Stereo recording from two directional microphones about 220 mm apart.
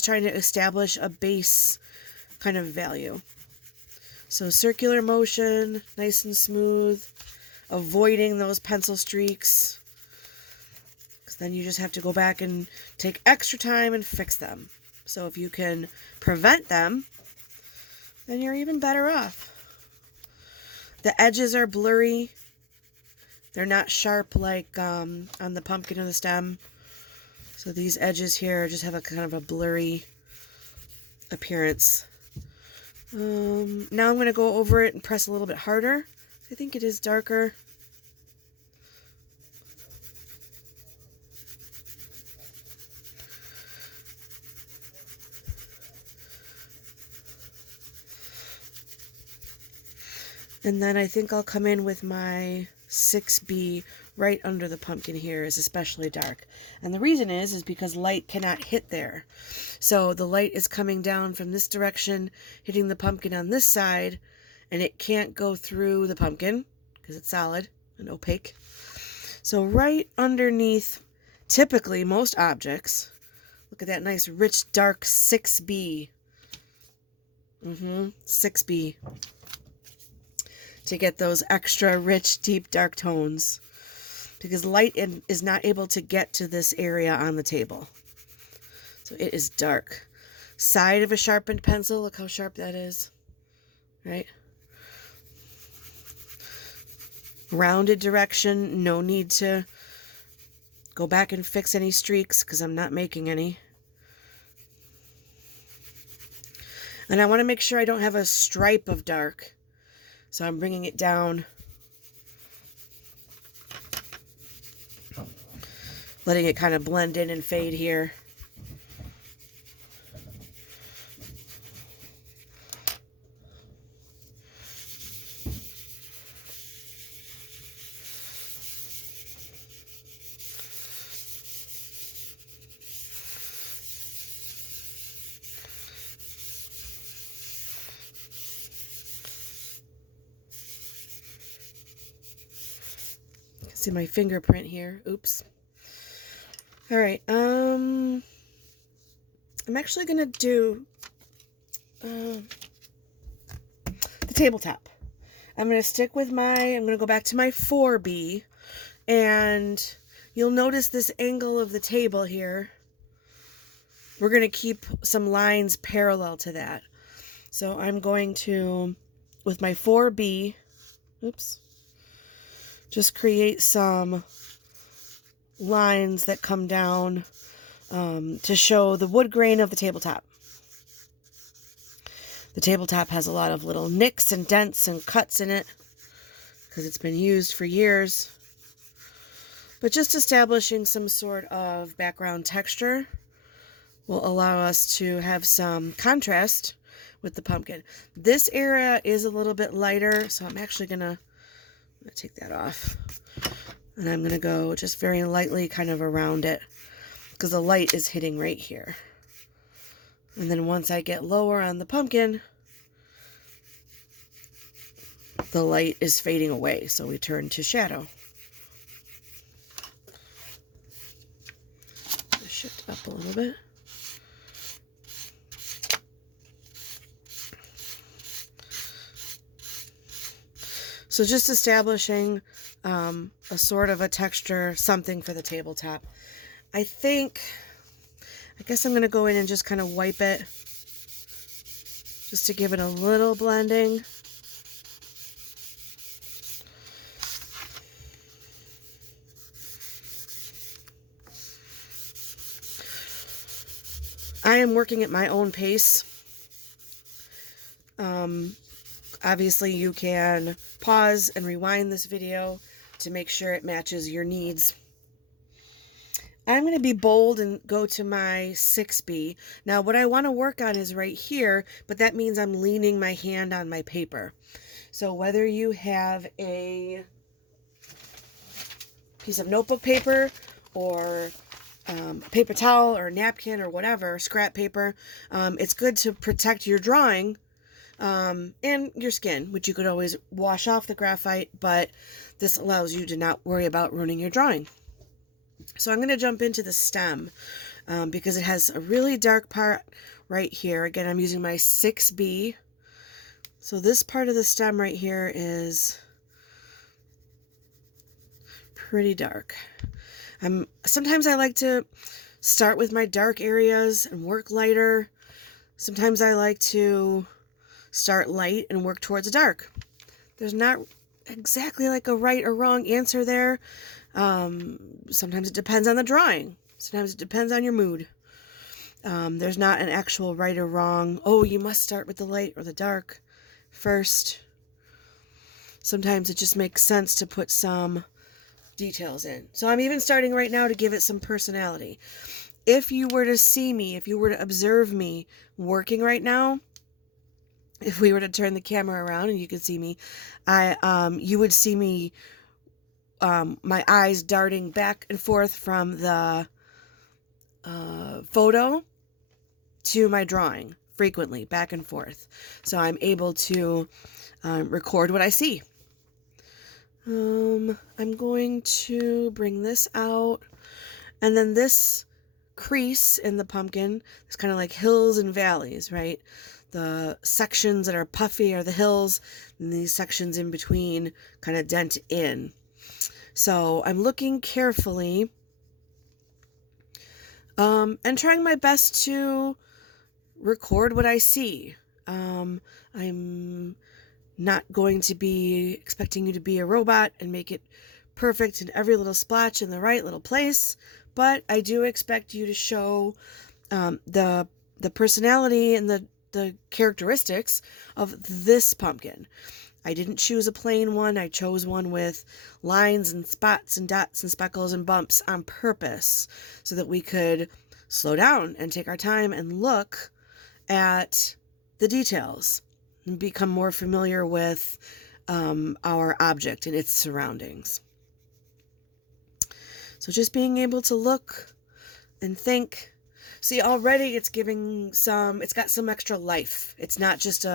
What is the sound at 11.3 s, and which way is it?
Speech, 45° left (ahead or behind).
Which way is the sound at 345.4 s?
45° left (ahead or behind).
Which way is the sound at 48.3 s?
45° left (ahead or behind).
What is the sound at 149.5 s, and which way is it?
Speech, 45° left (ahead or behind).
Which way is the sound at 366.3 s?
45° left (ahead or behind).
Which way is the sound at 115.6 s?
45° left (ahead or behind).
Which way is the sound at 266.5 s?
35° left (ahead or behind).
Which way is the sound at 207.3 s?
40° left (ahead or behind).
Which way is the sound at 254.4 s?
45° left (ahead or behind).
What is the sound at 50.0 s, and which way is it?
Speech, 45° left (ahead or behind).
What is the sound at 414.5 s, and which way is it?
A woman's voice, 45° left (ahead or behind).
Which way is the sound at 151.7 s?
40° left (ahead or behind).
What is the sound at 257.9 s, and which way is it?
Speech, 45° left (ahead or behind).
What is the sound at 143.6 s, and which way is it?
Speech, 45° left (ahead or behind).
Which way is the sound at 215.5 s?
40° left (ahead or behind).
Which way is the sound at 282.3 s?
30° left (ahead or behind).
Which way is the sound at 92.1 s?
40° left (ahead or behind).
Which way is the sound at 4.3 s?
45° left (ahead or behind).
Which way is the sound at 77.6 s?
40° left (ahead or behind).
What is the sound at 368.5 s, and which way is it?
A woman's voice, 45° left (ahead or behind).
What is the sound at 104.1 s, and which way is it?
Wheeze, 45° left (ahead or behind).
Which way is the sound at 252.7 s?
45° left (ahead or behind).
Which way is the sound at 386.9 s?
45° left (ahead or behind).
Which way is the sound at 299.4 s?
45° left (ahead or behind).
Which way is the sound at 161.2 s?
40° left (ahead or behind).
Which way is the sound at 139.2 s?
40° left (ahead or behind).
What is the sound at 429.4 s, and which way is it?
Speech, 45° left (ahead or behind).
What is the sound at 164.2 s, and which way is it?
Speech, 45° left (ahead or behind).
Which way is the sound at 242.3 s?
50° left (ahead or behind).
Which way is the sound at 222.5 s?
40° left (ahead or behind).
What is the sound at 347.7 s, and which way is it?
Speech, 45° left (ahead or behind).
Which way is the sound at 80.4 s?
40° left (ahead or behind).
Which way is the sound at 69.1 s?
45° left (ahead or behind).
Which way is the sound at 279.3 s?
45° left (ahead or behind).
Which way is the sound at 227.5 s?
45° left (ahead or behind).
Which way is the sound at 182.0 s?
30° left (ahead or behind).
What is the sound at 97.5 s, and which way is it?
Speech, 45° left (ahead or behind).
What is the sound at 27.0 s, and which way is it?
Speech, 45° left (ahead or behind).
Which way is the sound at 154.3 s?
35° left (ahead or behind).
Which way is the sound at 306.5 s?
45° left (ahead or behind).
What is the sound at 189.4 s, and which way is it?
Speech, 45° left (ahead or behind).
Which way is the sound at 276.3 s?
45° left (ahead or behind).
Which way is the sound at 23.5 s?
45° left (ahead or behind).